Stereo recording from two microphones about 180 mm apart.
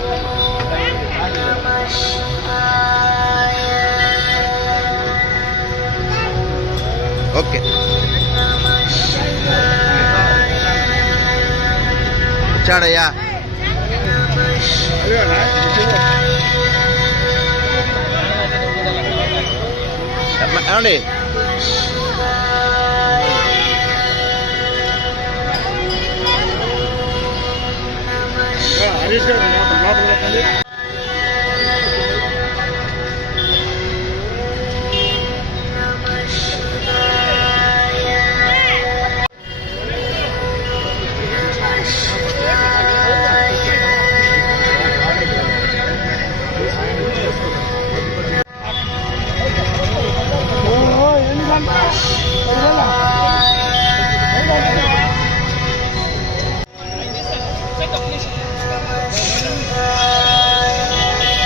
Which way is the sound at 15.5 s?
30° right (ahead or behind).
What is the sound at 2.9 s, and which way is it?
Music, 35° right (ahead or behind).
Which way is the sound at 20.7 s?
30° right (ahead or behind).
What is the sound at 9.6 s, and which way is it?
Music, 35° right (ahead or behind).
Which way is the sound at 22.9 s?
40° right (ahead or behind).